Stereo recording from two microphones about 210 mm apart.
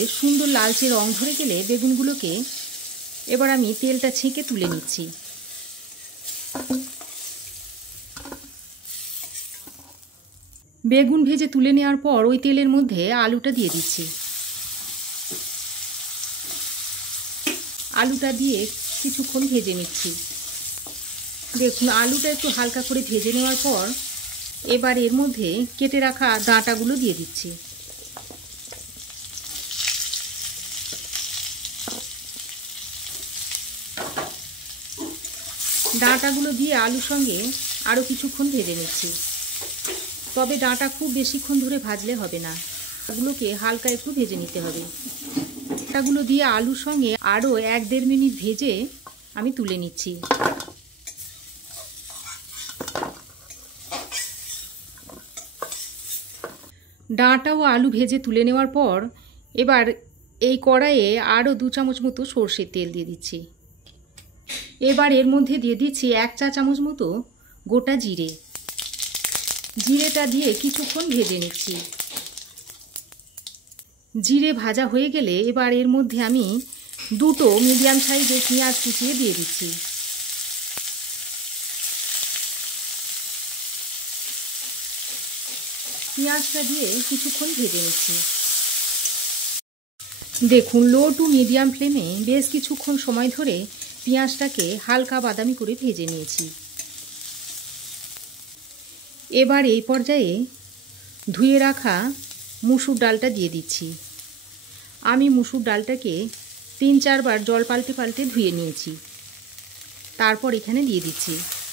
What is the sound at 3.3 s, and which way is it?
Sizzle, 55° right (ahead or behind).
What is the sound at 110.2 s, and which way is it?
Sizzle, 55° right (ahead or behind).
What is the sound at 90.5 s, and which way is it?
Frying, 50° right (ahead or behind).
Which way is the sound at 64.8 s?
55° right (ahead or behind).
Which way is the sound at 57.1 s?
50° right (ahead or behind).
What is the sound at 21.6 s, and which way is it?
Sizzle, 60° right (ahead or behind).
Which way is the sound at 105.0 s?
55° right (ahead or behind).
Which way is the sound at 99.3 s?
50° right (ahead or behind).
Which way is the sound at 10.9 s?
50° right (ahead or behind).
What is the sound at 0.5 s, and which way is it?
Speech, 50° right (ahead or behind).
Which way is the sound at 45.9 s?
55° right (ahead or behind).